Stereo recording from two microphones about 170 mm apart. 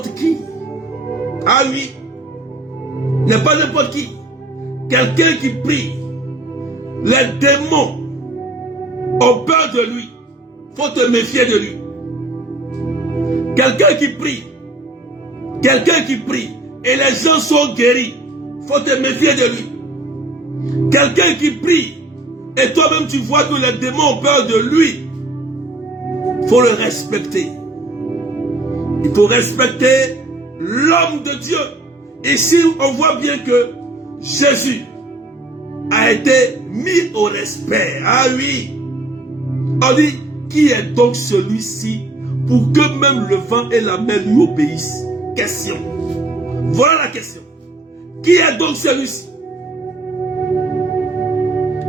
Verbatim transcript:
qui? Ah oui, n'est pas n'importe qui. Quelqu'un qui prie. Les démons ont peur de lui. Faut te méfier de lui. Quelqu'un qui prie. Quelqu'un qui prie. Et les gens sont guéris. Faut te méfier de lui. Quelqu'un qui prie. Et toi-même tu vois que les démons ont peur de lui. Faut le respecter. Il faut respecter l'homme de Dieu. Ici, on voit bien que Jésus a été mis au respect. Ah oui. On dit, qui est donc celui-ci pour que même le vent et la mer lui obéissent? Question. Voilà la question. Qui est donc celui-ci?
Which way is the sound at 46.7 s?
15° left (ahead or behind).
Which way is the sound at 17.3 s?
20° left (ahead or behind).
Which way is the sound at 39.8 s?
15° left (ahead or behind).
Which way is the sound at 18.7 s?
15° left (ahead or behind).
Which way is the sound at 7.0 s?
15° left (ahead or behind).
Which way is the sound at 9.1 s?
15° left (ahead or behind).